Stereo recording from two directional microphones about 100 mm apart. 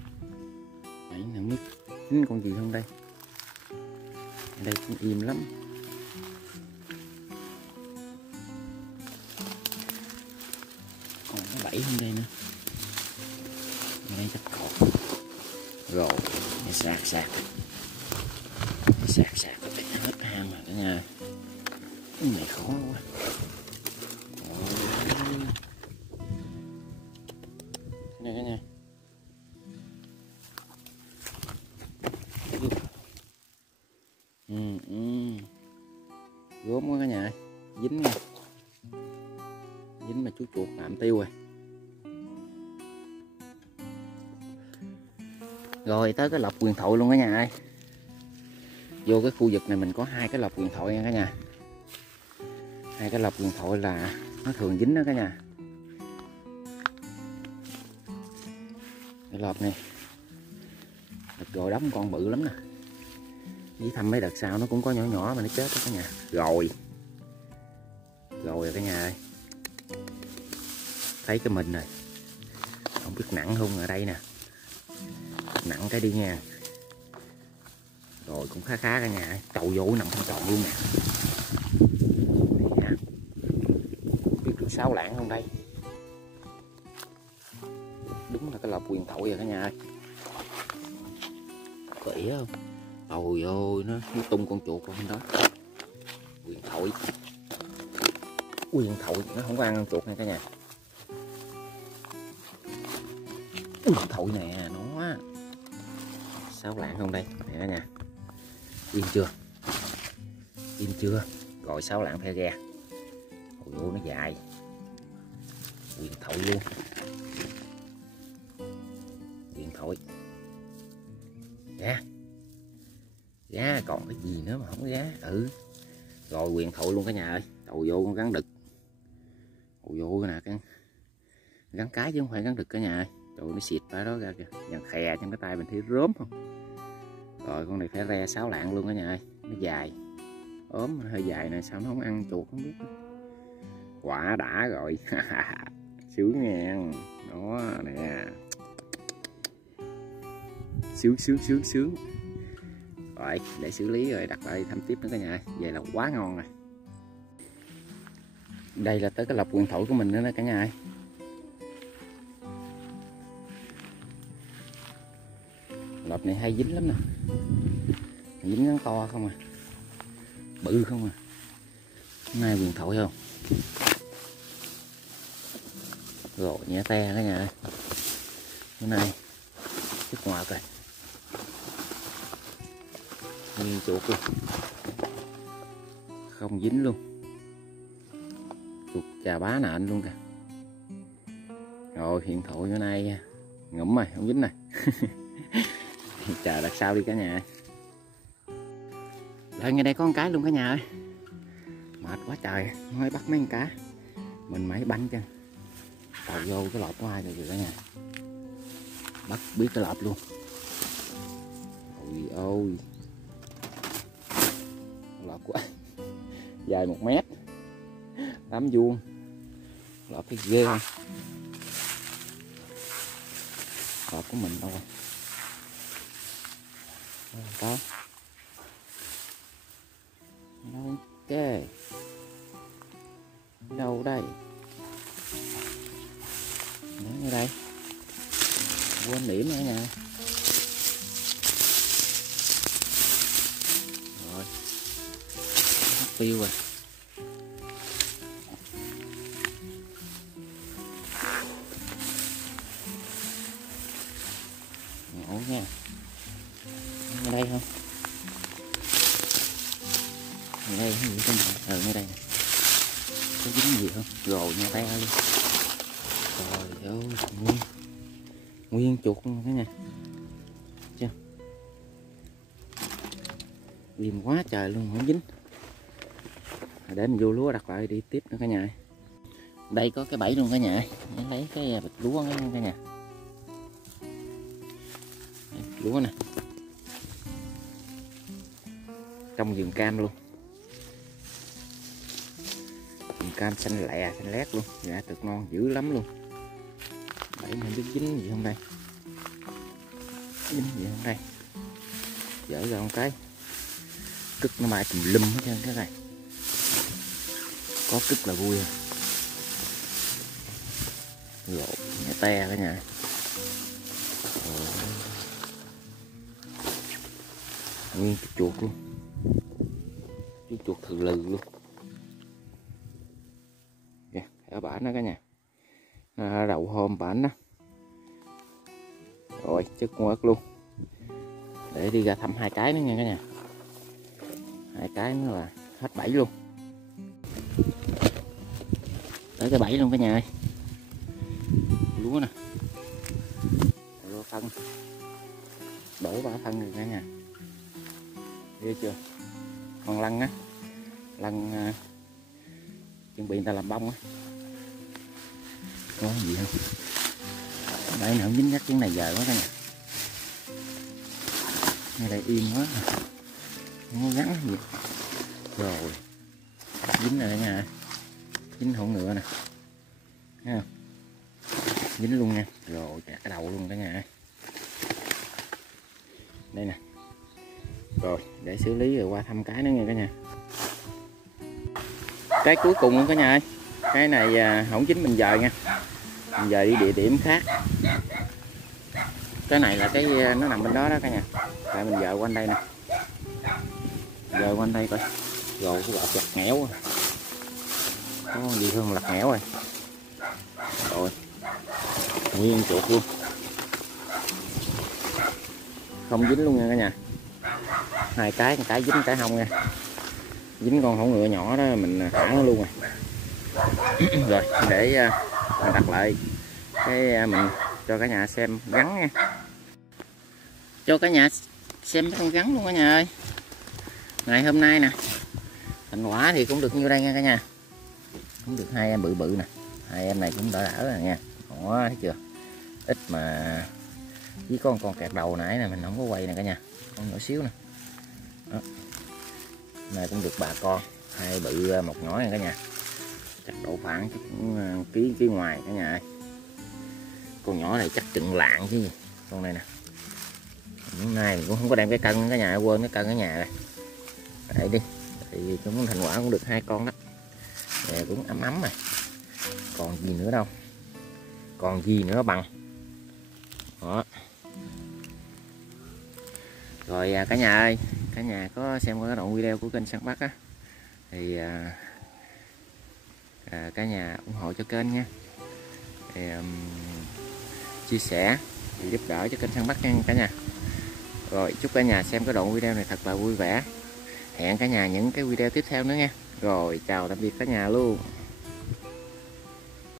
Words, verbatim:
Đấy, nó mới chín con gì hơn đây. Ở đây cũng im lắm. Còn nó bảy hơn đây nữa. Ở đây chắc cột rồi sạc sạc sạc sạc hết ham rồi cả nhà. Cái này khó quá. Này cả nhà. Ừ, ừ. Gốm quá cả nhà, dính nha, dính mà chú chuột làm tiêu rồi. Rồi tới cái lọc huyền thoại luôn cả nhà ơi. Vô cái khu vực này mình có hai cái lọc huyền thoại nha cả nhà. Hai cái lọc huyền thoại là nó thường dính đó cả nhà. Cái lọc này đợt rồi đóng con bự lắm nè. Với thăm mấy đợt sau nó cũng có nhỏ nhỏ mà nó chết đó cả nhà. Rồi Rồi cả nhà ơi. Thấy cái mình rồi. Không biết nặng không ở đây nè. Nặng cái đi nha. Rồi cũng khá khá cả nhà. Trầu vô nằm trong tròn luôn nè. Đây, biết được sáu lạng không đây. Đúng là cái lọc huyền thoại rồi cả nhà ơi. Có ỉa không? Ôi ôi nó, nó tung con chuột vào bên đó. Huyền thoại. Huyền thoại nó không có ăn con chuột nha cả nhà. Huyền thoại nè nó. Sáu lạng không đây nè cả nhà. Yên chưa? Yên chưa? Rồi sáu lạng phe ghe. Ôi ôi nó dài. Huyền thoại luôn. Huyền thoại. Ra. Gá còn cái gì nữa mà không có gá. Ừ. Rồi huyền thoại luôn cả nhà ơi. Đầu vô con rắn đực. Đầu vô nè cái rắn cái chứ không phải rắn đực cả nhà ơi. Rồi nó xịt phải đó ra kìa. Dàn khè trên cái tay mình thấy rốm không. Rồi con này phải re sáu lạng luôn cả nhà ơi. Nó dài. Ốm hơi dài này sao nó không ăn chuột không biết. Quả đã rồi. Sướng nha. Đó nè. Sướng sướng sướng sướng. Rồi để xử lý rồi đặt lại thăm tiếp nữa cả nhà. Vậy là quá ngon rồi. Đây là tới cái lọc huyền thoại của mình nữa đó cả nhà ơi. Lọc này hay dính lắm nè. Dính nó to không à. Bự không à. Này huyền thoại không. Rồi nhẹ te cả nhà ơi. Bữa nay chút ngọt rồi. Nguyên chuột luôn. Không dính luôn. Chuột chà bá nện luôn kìa. Rồi hiện thoại bữa nay ngủm rồi không dính này. Chờ đặt sau đi cả nhà. Lại ngay đây có con cái luôn cả nhà ơi. Mệt quá trời. Mới bắt mấy con cá. Mình máy bánh chân. Tàu vô cái lọt của ai rồi cả nhà. Bắt biết cái lọt luôn. Ôi ôi. Lọt của dài một mét. Tám vuông. Lọt cái ghê không. Lọt của mình đâu rồi. Đâu đâu ok. Đâu đây. Nó ở đây. Quên điểm nữa nè. Rồi mất tiêu rồi. Ngộ nha. Ở đây không? Ở đây cái gì thế này? Ờ ngay đây nè. Có dính gì không? Rồi nha tay luôn. Trời ơi, nguyên nguyên chuột luôn thế nè. Chưa? Ghim quá trời luôn, không dính. Để mình vô lúa đặt lại đi tiếp nữa cả nhà. Đây có cái bẫy luôn cả nhà. Lấy cái bịch lúa cả nhà. Lúa nè, trong vườn cam luôn, vườn cam xanh lẹ xanh lét luôn, dạ cực ngon dữ lắm luôn. Bẫy mình biết dính gì không đây, dính gì không đây, dở ra một cái, cứt nó mài tùm lum hết trơn cái này, có cứt là vui rồi, rộ nhà te cả nhà. Nguyên chuột luôn, chú chuột thừ lừ luôn. Kìa, ở bển đó cả nhà, à, đầu hôm bển đó. Rồi chất con ớt luôn, để đi ra thăm hai cái nữa nha cả nhà. Hai cái nữa là hết bẫy luôn. Tới cái bẫy luôn cả nhà ơi. Lúa nè, lúa phân, đổ bả phân rồi cả nhà. Ghê chưa? Còn lăng á, lăng uh, chuẩn bị người ta làm bông á. Có gì không? Đây nó không dính nhắc cái này giờ quá cả nhà. Ngay đây im quá, không có gắn gì. Rồi dính rồi cả nhà, dính hổ ngựa nè, thấy không? Dính luôn nha. Rồi cả cái đầu luôn cả nhà. Đây nè. Rồi để xử lý rồi qua thăm cái nữa nha cả nhà. Cái cuối cùng luôn cả nhà ơi. Cái này à, không chính mình dời nha, mình dời đi địa điểm khác. Cái này là cái nó nằm bên đó đó cả nhà. Tại mình dời quanh đây nè, dời quanh đây coi. Rồi cái lọt lặt nghẽo, có gì hơn lặt nghẽo rồi. Rồi nguyên chuột luôn, không dính luôn nha cả nhà. Hai cái, cái dính cái không nha. Dính con hổ ngựa nhỏ đó mình hỏng nó luôn rồi. Rồi để mình đặt lại cái mình cho cả nhà xem gắn nha. Cho cả nhà xem cái con gắn luôn cả nhà ơi. Ngày hôm nay nè, thành quả thì cũng được nhiêu đây nha cả nhà. Cũng được hai em bự bự nè. Hai em này cũng đỡ đỡ rồi nha. Đó, thấy chưa? Ít mà với con con kẹt đầu nãy nè mình không có quay nè cả nhà. Con nhỏ xíu nè. Đó. Này cũng được bà con, hai bự một nhỏ này cả nhà. Chắc độ khoảng chắc cũng ký ký ngoài cả nhà ơi. Con nhỏ này chắc chừng lạng chứ gì. Con này nè. Hôm nay cũng không có đem cái cân cả nhà, quên cái cân ở nhà rồi. Để đi. Thì cũng thành quả cũng được hai con đó. Để cũng ấm ấm rồi. Còn gì nữa đâu. Còn gì nữa bằng. Đó. Rồi cả nhà ơi, cả nhà có xem qua cái đoạn video của kênh Săn Bắt á thì à, à, cả nhà ủng hộ cho kênh nha, thì, um, chia sẻ thì giúp đỡ cho kênh Săn Bắt nha cả nhà. Rồi chúc cả nhà xem cái đoạn video này thật là vui vẻ. Hẹn cả nhà những cái video tiếp theo nữa nha. Rồi chào tạm biệt cả nhà luôn.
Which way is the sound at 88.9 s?
35° left (ahead or behind).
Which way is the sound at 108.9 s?
35° left (ahead or behind).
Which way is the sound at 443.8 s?
20° left (ahead or behind).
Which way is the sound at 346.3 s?
30° left (ahead or behind).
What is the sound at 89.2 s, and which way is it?
Speech, 20° left (ahead or behind).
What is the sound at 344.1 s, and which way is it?
Music, 30° left (ahead or behind).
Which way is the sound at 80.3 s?
40° left (ahead or behind).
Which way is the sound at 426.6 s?
30° left (ahead or behind).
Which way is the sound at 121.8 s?
45° left (ahead or behind).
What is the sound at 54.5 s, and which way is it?
Speech, 20° left (ahead or behind).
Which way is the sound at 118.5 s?
Centre (ahead or behind).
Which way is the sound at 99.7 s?
25° left (ahead or behind).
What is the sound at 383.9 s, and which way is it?
Speech, 40° left (ahead or behind).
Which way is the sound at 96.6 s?
55° left (ahead or behind).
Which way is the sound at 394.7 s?
35° left (ahead or behind).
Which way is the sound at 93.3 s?
50° left (ahead or behind).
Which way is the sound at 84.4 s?
30° left (ahead or behind).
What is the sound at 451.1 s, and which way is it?
Speech, 25° left (ahead or behind).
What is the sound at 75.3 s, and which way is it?
Music, 50° left (ahead or behind).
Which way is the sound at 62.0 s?
60° left (ahead or behind).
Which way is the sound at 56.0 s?
Centre (ahead or behind).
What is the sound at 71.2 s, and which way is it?
Speech, 20° left (ahead or behind).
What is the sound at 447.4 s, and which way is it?
Speech, 40° left (ahead or behind).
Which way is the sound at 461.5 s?
30° left (ahead or behind).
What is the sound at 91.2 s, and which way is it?
Music, 90° left.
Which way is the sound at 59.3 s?
40° left (ahead or behind).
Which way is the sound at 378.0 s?
35° left (ahead or behind).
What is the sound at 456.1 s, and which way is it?
Speech, 20° left (ahead or behind).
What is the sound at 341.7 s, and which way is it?
Music, centre (ahead or behind).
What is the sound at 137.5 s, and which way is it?
Speech, 35° left (ahead or behind).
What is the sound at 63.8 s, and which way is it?
Speech, 30° left (ahead or behind).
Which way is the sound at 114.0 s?
35° left (ahead or behind).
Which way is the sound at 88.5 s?
30° left (ahead or behind).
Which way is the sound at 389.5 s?
50° left (ahead or behind).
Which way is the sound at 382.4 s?
35° left (ahead or behind).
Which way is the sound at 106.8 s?
40° left (ahead or behind).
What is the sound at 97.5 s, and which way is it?
Music, 65° left (ahead or behind).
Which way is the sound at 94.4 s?
55° left (ahead or behind).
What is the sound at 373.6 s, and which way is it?
Speech, 30° left (ahead or behind).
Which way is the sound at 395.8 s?
65° left (ahead or behind).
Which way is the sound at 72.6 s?
45° left (ahead or behind).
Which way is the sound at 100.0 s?
40° left (ahead or behind).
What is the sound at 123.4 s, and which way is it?
Speech, 40° left (ahead or behind).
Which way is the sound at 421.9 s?
85° left.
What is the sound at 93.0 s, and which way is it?
Music, 60° left (ahead or behind).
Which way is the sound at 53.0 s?
30° left (ahead or behind).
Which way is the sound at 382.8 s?
50° left (ahead or behind).